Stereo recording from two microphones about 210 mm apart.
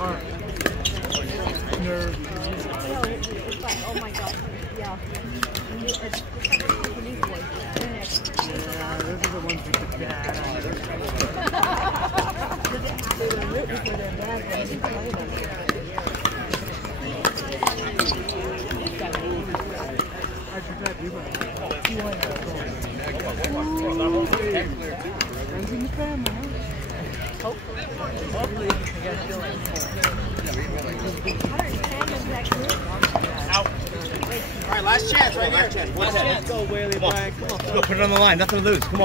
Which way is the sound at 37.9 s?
50° right (ahead or behind).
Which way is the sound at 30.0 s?
45° left (ahead or behind).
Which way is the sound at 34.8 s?
15° left (ahead or behind).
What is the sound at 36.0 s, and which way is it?
Speech, 30° left (ahead or behind).